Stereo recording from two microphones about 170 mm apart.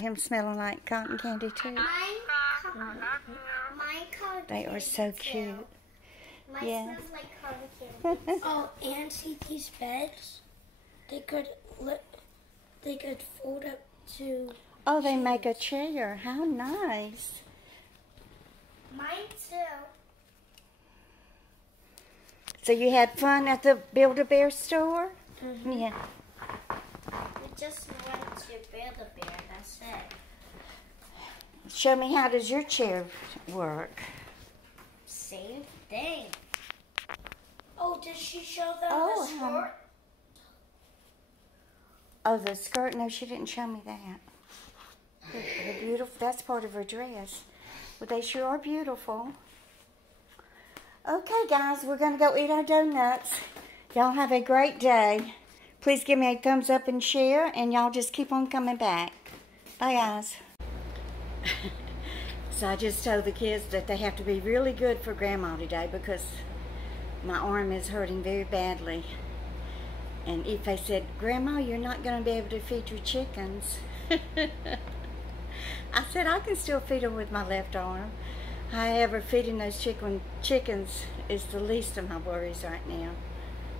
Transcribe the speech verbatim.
Him smelling like cotton candy too. They are so cute. Mine yeah. smells like cotton candy. Oh, and see these beds? They could they could fold up to. Oh, they chairs. Make a chair. How nice. Mine too. So you had fun at the Build-A-Bear store? Mm-hmm. Yeah. We just went to Build-A-Bear, that's it. Show me, how does your chair work? Same thing. Oh, did she show them oh, the skirt? Oh, the skirt? No, she didn't show me that. They're, they're beautiful. That's part of her dress. Well, they sure are beautiful. Okay, guys, we're going to go eat our donuts. Y'all have a great day. Please give me a thumbs up and share, and y'all just keep on coming back. Bye, guys. So I just told the kids that they have to be really good for Grandma today because my arm is hurting very badly. And if they said, Grandma, you're not going to be able to feed your chickens. I said, I can still feed them with my left arm. However, feeding those chicken, chickens is the least of my worries right now.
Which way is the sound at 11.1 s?
30° left (ahead or behind).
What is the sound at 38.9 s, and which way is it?
A woman's voice, 35° right (ahead or behind).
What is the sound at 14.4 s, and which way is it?
A woman's voice, 10° right (ahead or behind).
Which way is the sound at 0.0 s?
20° left (ahead or behind).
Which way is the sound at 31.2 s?
30° left (ahead or behind).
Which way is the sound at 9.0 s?
40° left (ahead or behind).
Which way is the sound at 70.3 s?
5° left (ahead or behind).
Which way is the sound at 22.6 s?
10° left (ahead or behind).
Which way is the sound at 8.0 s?
5° right (ahead or behind).